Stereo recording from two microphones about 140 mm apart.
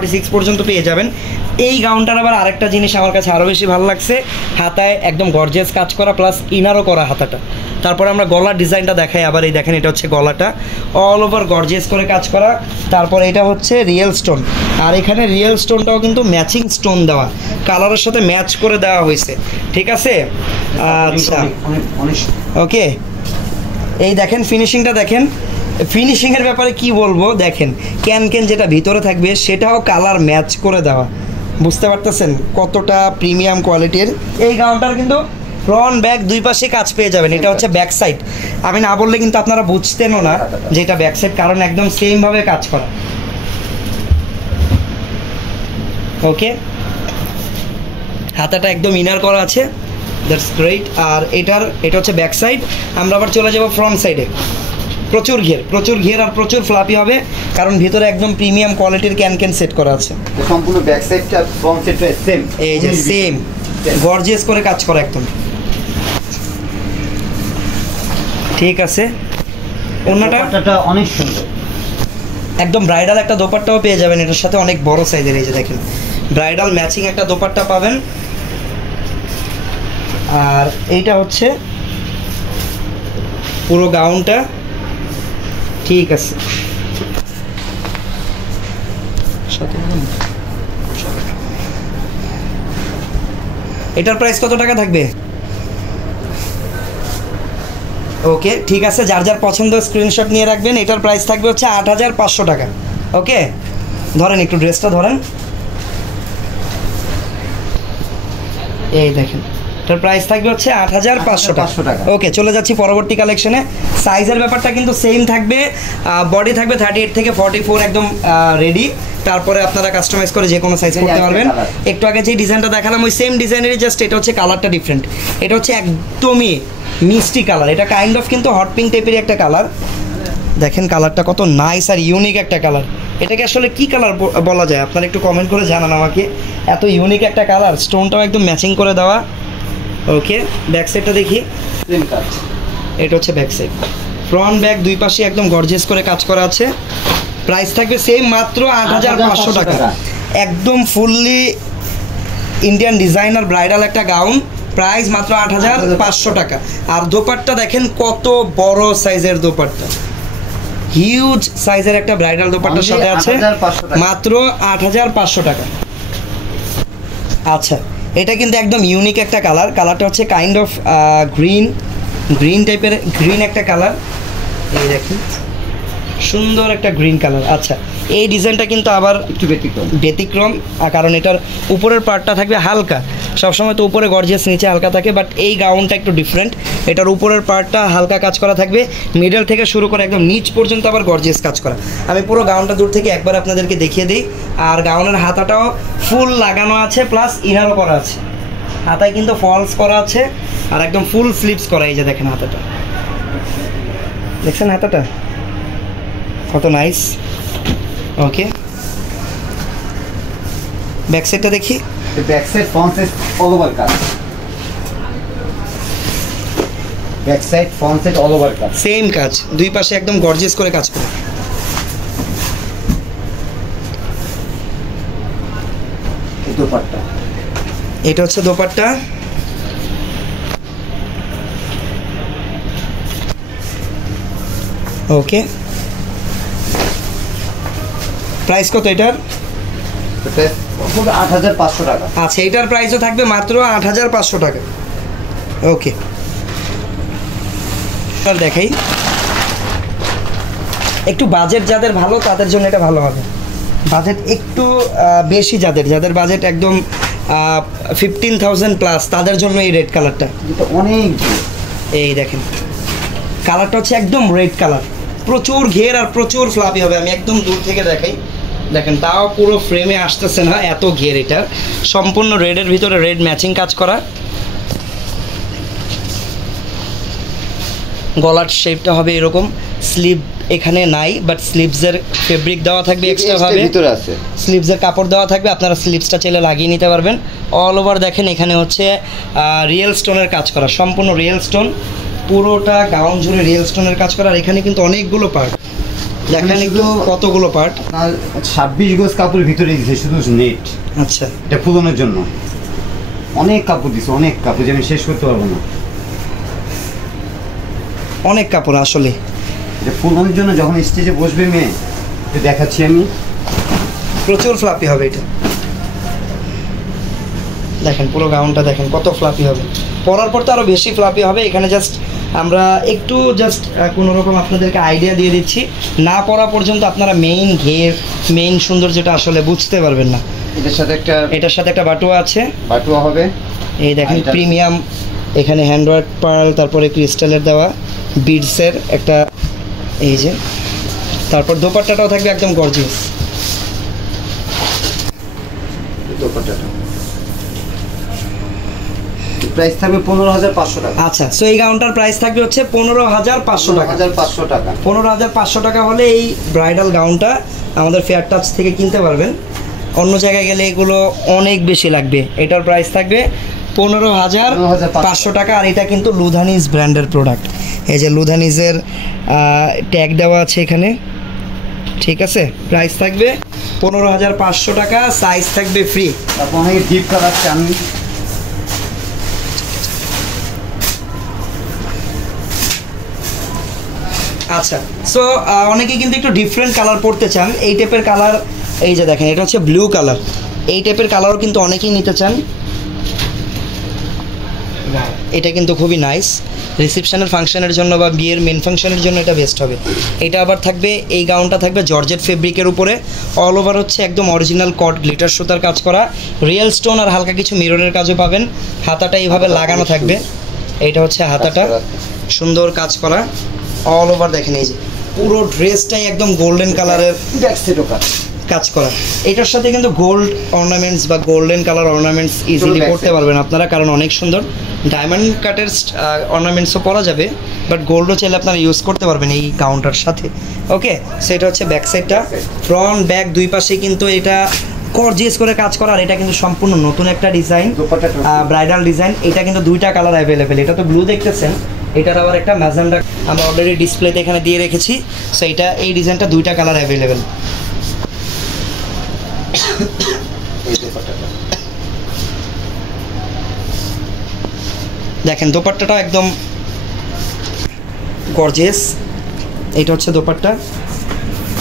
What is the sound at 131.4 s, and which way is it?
Speech, 35° left (ahead or behind).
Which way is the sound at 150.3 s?
90° left.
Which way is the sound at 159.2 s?
60° left (ahead or behind).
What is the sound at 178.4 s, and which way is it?
Speech, 30° left (ahead or behind).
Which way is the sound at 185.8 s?
55° left (ahead or behind).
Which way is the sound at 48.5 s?
65° left (ahead or behind).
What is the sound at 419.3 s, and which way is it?
Speech, 60° left (ahead or behind).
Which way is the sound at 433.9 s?
70° left (ahead or behind).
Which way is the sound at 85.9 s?
90° left.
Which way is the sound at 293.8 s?
60° left (ahead or behind).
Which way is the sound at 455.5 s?
50° left (ahead or behind).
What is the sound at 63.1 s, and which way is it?
Speech, 55° left (ahead or behind).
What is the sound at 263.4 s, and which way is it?
A woman's voice, 85° left.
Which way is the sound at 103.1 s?
90° left.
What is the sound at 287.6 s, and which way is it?
A man's voice, 40° left (ahead or behind).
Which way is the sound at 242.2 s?
75° left (ahead or behind).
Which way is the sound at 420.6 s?
50° left (ahead or behind).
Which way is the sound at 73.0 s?
60° left (ahead or behind).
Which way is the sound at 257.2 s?
65° left (ahead or behind).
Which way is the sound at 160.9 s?
90° left.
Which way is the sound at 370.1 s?
55° left (ahead or behind).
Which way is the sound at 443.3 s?
45° left (ahead or behind).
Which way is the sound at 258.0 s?
40° left (ahead or behind).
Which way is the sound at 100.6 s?
40° left (ahead or behind).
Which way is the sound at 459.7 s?
90° left.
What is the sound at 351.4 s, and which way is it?
Speech, 90° left.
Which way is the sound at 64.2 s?
85° left.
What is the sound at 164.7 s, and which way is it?
Speech, 70° left (ahead or behind).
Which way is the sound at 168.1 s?
65° left (ahead or behind).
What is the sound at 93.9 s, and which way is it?
Speech, 65° left (ahead or behind).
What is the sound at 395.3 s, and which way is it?
Speech, 55° left (ahead or behind).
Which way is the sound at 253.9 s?
90° left.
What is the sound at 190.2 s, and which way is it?
Speech, 85° left.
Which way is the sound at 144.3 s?
65° left (ahead or behind).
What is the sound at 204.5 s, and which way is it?
Speech, 85° left.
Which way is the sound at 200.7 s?
55° left (ahead or behind).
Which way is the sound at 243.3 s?
55° left (ahead or behind).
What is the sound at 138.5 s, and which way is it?
Speech, 60° left (ahead or behind).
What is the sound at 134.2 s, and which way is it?
A man's voice, 35° left (ahead or behind).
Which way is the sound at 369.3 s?
50° left (ahead or behind).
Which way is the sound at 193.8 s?
60° left (ahead or behind).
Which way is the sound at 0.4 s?
70° left (ahead or behind).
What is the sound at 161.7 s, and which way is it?
Speech, 80° left.